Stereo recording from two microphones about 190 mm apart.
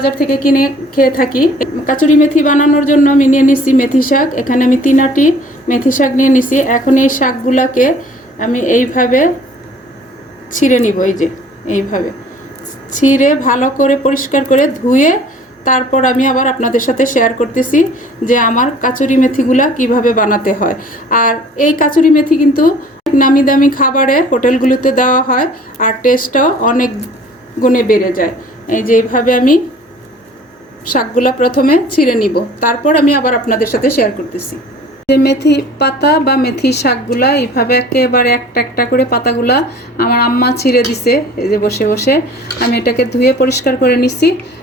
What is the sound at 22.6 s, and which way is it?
Speech, 45° left (ahead or behind).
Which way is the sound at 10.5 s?
40° left (ahead or behind).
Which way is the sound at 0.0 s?
50° left (ahead or behind).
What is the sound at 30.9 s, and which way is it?
A woman's voice, 50° left (ahead or behind).